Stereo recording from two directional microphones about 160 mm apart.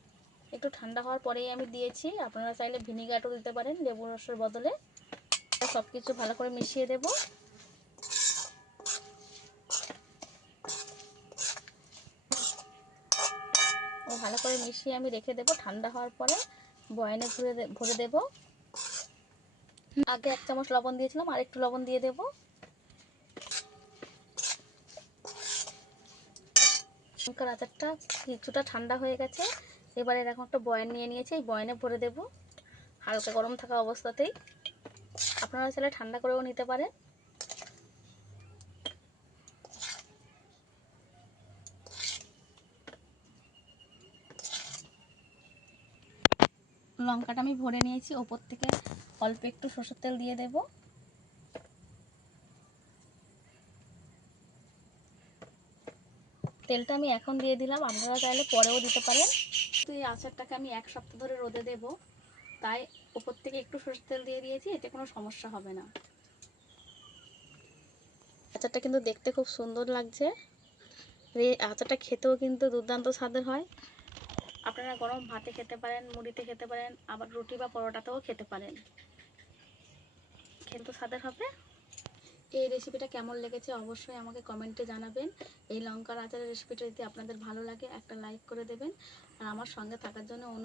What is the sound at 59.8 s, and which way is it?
A woman's voice, 20° left (ahead or behind).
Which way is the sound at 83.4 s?
25° left (ahead or behind).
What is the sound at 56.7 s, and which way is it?
Speech, 35° left (ahead or behind).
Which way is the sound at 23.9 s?
15° left (ahead or behind).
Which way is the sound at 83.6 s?
5° left (ahead or behind).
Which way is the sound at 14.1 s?
35° left (ahead or behind).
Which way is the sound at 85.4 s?
30° left (ahead or behind).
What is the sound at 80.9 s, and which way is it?
A woman's voice, 5° left (ahead or behind).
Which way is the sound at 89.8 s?
5° left (ahead or behind).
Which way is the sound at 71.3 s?
25° left (ahead or behind).